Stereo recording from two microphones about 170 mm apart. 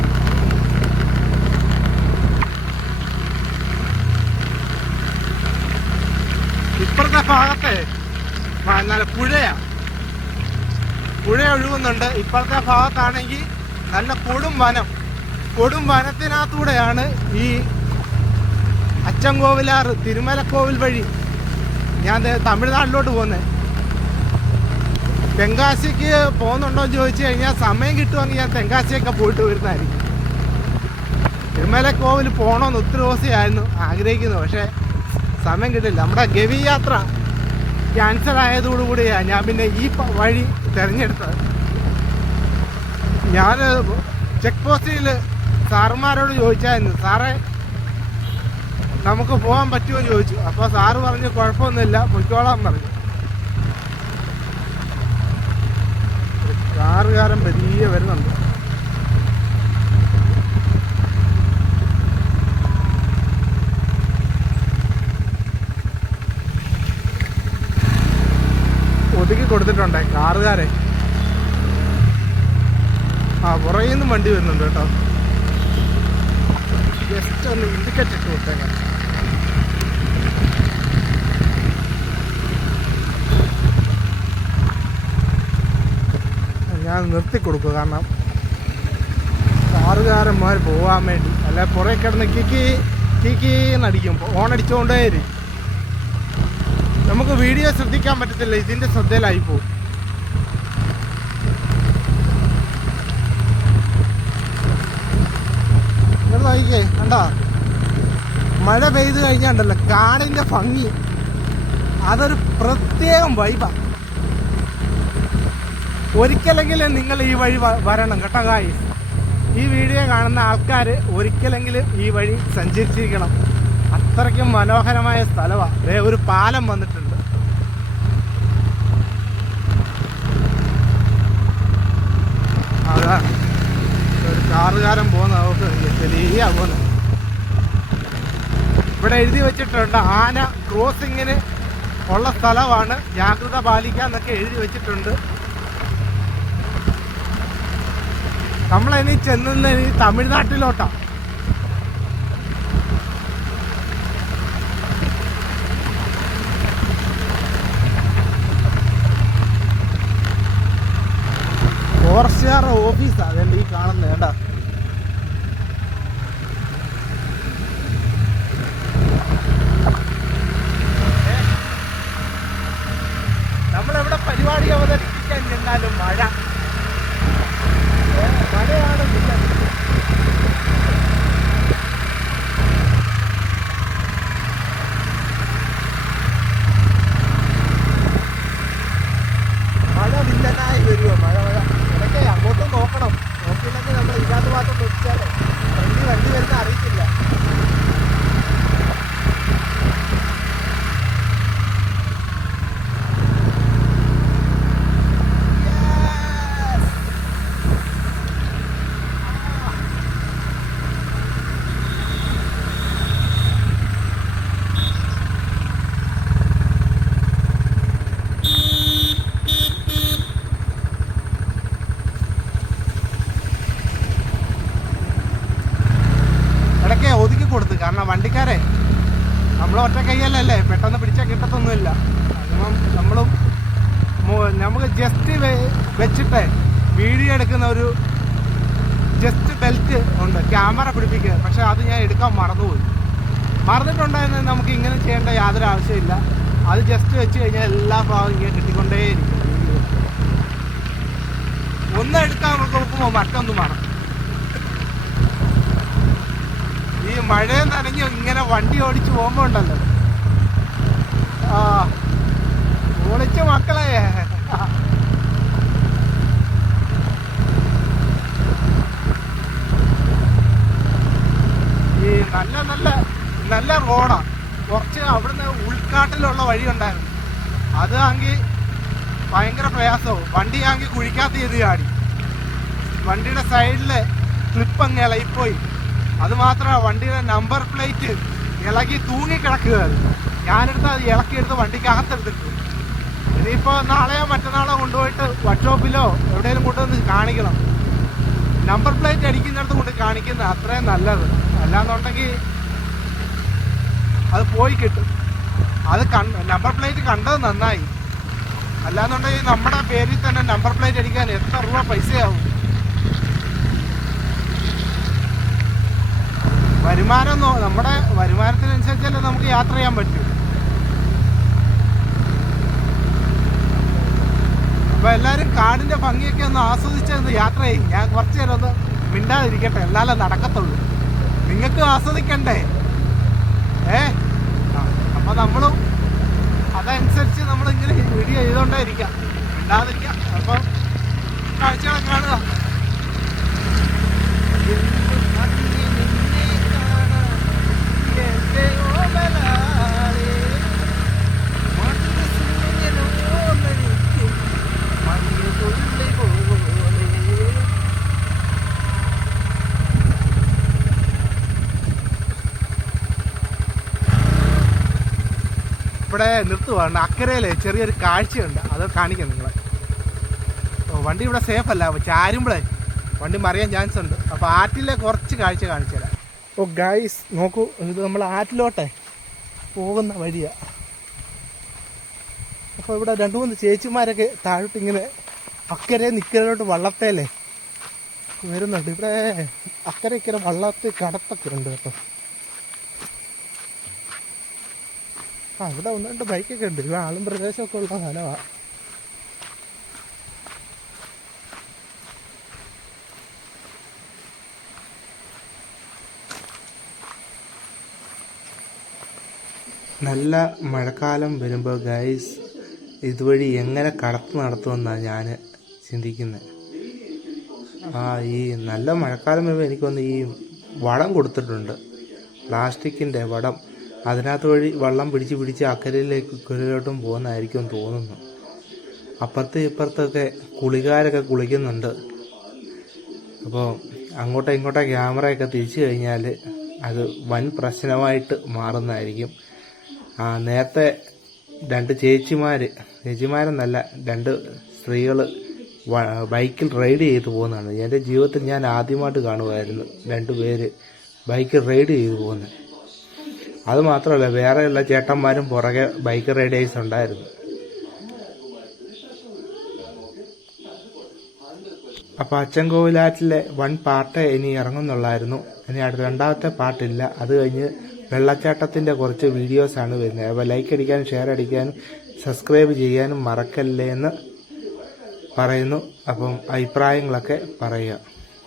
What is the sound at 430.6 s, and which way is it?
Speech, centre (ahead or behind).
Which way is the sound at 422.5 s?
5° left (ahead or behind).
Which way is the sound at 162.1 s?
15° left (ahead or behind).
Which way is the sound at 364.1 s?
Centre (ahead or behind).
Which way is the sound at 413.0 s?
15° left (ahead or behind).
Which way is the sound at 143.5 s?
10° left (ahead or behind).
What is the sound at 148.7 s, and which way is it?
Speech, 10° left (ahead or behind).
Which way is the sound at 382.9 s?
20° right (ahead or behind).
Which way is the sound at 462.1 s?
5° left (ahead or behind).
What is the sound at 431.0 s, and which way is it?
Speech, 15° left (ahead or behind).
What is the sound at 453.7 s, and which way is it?
Speech, 5° left (ahead or behind).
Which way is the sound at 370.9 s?
5° left (ahead or behind).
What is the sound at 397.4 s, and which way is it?
Speech, 30° right (ahead or behind).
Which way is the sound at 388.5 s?
20° right (ahead or behind).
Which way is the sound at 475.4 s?
5° left (ahead or behind).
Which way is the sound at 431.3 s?
Centre (ahead or behind).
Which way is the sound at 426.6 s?
5° left (ahead or behind).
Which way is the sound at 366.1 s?
5° left (ahead or behind).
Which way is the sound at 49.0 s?
10° left (ahead or behind).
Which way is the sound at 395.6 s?
20° right (ahead or behind).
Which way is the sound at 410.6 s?
15° left (ahead or behind).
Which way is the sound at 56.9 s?
15° left (ahead or behind).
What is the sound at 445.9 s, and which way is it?
Speech, 5° left (ahead or behind).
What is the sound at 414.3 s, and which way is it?
Mantra, centre (ahead or behind).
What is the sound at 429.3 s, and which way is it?
Mantra, centre (ahead or behind).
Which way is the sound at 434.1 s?
5° left (ahead or behind).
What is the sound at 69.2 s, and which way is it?
Speech, 10° left (ahead or behind).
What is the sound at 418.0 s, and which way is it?
Mantra, 5° left (ahead or behind).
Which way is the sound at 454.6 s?
5° left (ahead or behind).